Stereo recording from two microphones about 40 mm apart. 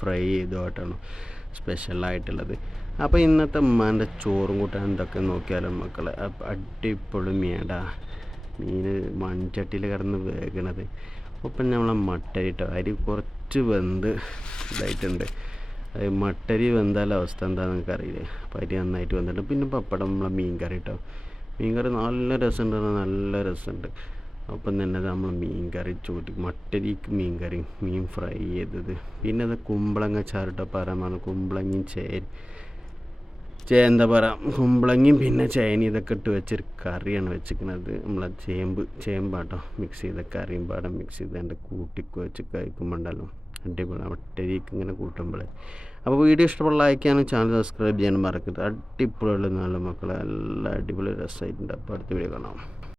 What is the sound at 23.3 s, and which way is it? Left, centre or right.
Speech, right.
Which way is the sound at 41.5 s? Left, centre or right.
Right.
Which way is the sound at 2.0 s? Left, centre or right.
Centre.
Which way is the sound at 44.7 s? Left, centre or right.
Centre.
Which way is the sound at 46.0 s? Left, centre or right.
Right.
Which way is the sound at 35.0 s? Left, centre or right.
Right.